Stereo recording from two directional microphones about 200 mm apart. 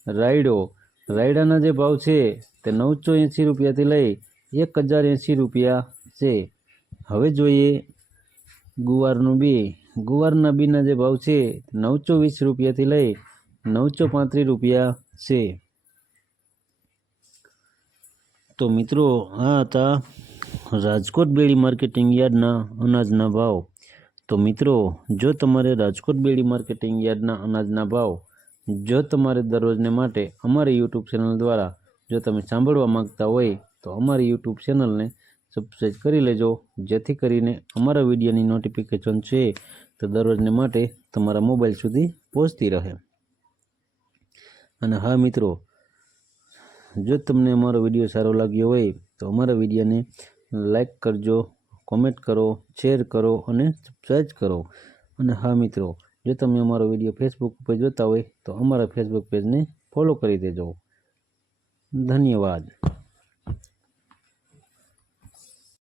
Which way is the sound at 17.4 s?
10° right (ahead or behind).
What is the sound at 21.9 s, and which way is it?
Speech, 10° right (ahead or behind).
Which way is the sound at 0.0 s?
10° right (ahead or behind).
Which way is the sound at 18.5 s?
20° right (ahead or behind).